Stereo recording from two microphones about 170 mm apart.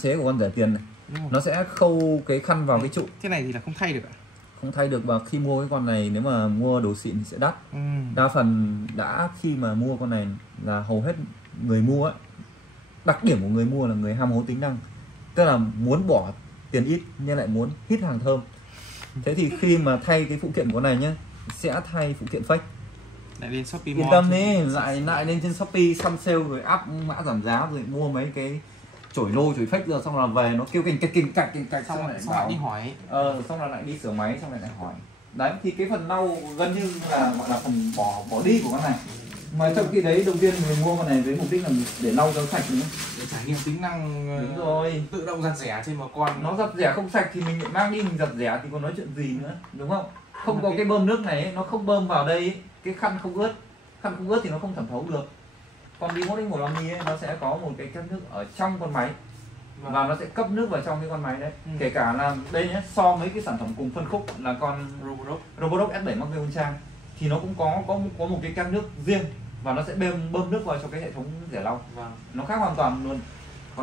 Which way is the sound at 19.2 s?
25° left (ahead or behind).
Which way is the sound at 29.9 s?
25° left (ahead or behind).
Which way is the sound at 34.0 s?
15° left (ahead or behind).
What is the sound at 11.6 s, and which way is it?
Speech, 20° left (ahead or behind).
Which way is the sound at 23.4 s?
45° right (ahead or behind).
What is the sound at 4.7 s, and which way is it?
Speech, 25° left (ahead or behind).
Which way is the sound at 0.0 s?
25° left (ahead or behind).